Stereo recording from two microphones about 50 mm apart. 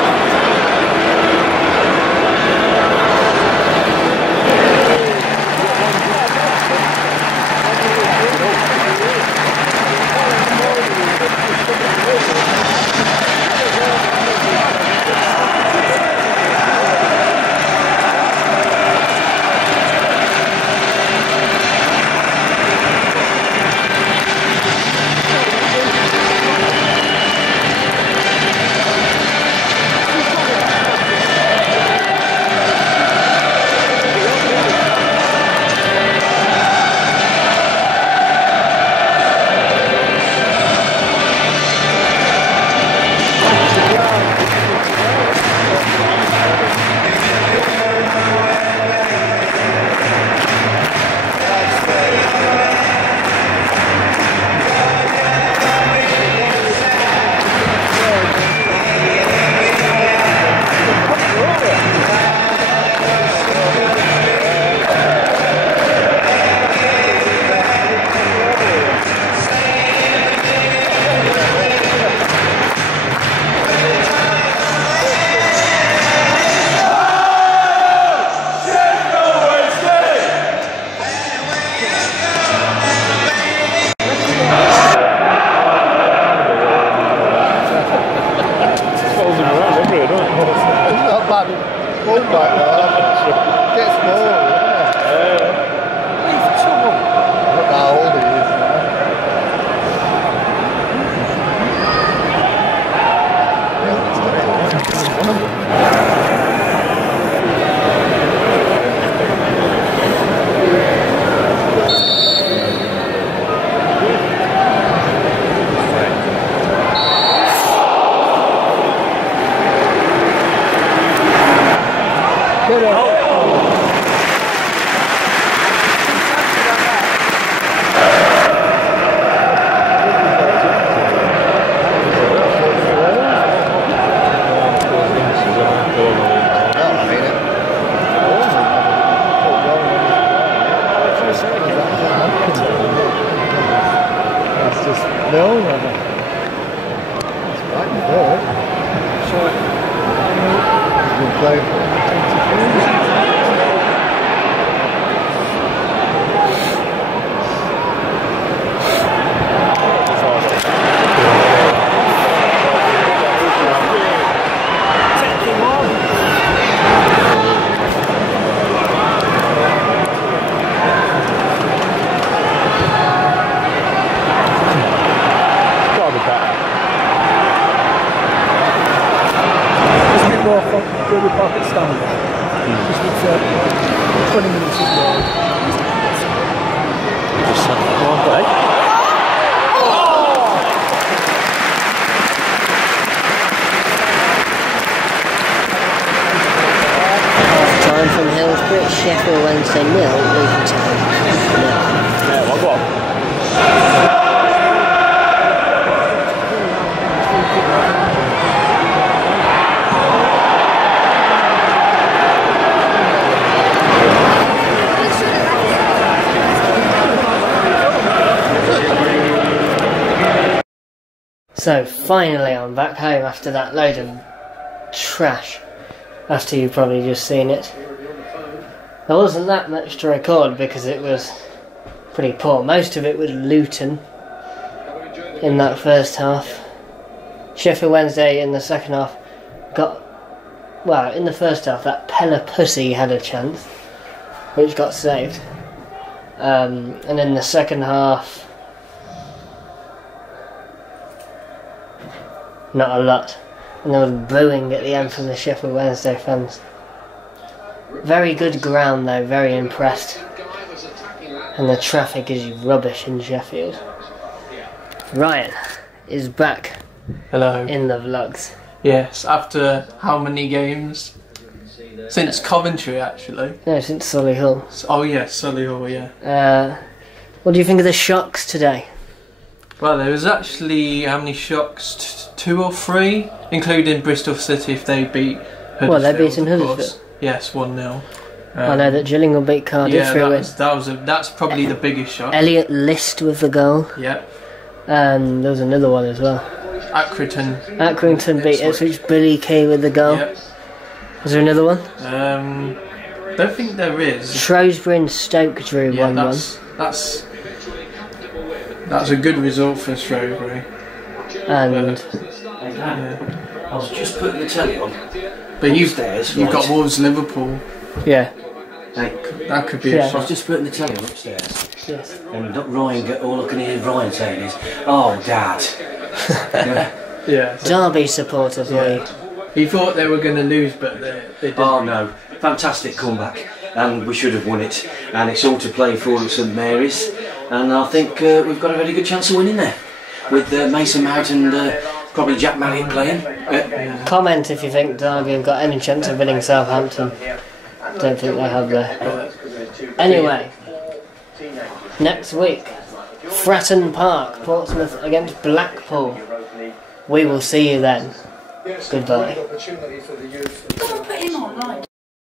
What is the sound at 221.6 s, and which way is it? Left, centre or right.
Speech, centre.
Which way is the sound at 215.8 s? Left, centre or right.
Right.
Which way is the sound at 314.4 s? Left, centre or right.
Centre.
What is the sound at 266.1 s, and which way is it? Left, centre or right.
Speech, centre.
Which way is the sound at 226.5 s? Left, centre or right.
Centre.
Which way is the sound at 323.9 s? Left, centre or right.
Right.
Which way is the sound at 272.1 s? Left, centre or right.
Centre.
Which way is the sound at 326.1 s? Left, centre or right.
Centre.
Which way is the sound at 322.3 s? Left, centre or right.
Centre.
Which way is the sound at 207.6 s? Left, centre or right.
Right.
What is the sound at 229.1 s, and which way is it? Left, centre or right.
Speech, centre.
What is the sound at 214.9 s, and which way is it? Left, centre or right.
Chatter, right.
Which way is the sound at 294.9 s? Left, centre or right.
Centre.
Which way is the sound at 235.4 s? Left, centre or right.
Centre.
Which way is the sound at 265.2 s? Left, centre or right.
Right.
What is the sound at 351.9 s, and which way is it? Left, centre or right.
Speech, centre.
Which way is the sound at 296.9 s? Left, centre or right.
Centre.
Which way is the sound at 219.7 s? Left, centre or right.
Centre.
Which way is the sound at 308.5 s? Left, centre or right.
Centre.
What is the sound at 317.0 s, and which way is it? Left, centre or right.
Speech, centre.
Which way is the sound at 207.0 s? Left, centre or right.
Centre.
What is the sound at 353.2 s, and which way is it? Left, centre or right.
A man's voice, centre.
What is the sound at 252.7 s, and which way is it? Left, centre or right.
Speech, centre.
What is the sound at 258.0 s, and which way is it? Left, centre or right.
Speech, centre.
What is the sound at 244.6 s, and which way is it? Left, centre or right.
Speech, centre.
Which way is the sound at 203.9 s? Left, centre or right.
Centre.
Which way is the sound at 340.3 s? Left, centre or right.
Centre.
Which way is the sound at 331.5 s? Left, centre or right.
Centre.